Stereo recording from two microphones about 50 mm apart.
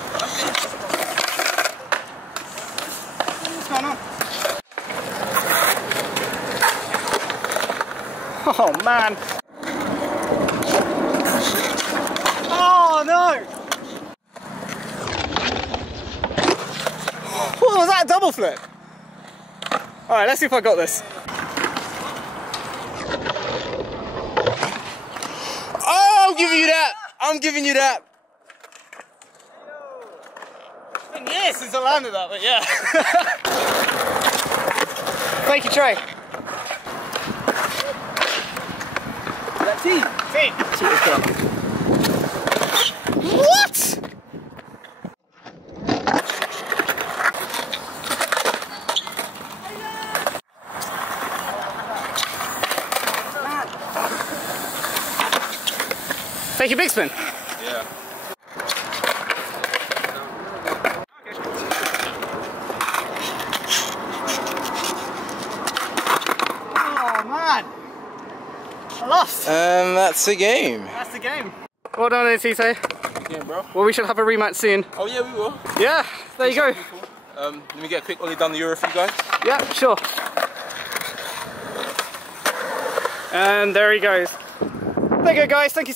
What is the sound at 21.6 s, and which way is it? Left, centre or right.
Skateboard, right.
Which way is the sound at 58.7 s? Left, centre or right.
Centre.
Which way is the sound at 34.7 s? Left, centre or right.
Centre.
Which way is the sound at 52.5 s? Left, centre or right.
Centre.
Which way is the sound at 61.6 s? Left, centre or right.
Centre.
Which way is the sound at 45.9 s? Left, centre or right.
Centre.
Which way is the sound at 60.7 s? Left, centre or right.
Centre.